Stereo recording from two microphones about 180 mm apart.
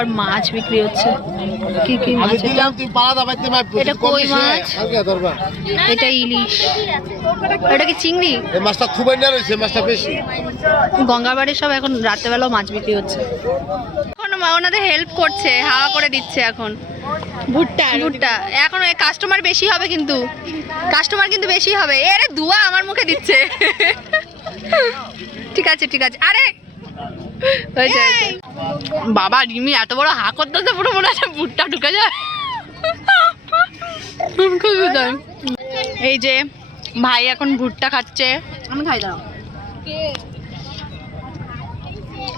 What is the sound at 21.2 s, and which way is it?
A woman's voice, 20° right (ahead or behind).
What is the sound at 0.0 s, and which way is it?
A woman's voice, 5° right (ahead or behind).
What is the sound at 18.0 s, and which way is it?
A woman's voice, 5° right (ahead or behind).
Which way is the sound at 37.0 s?
Centre (ahead or behind).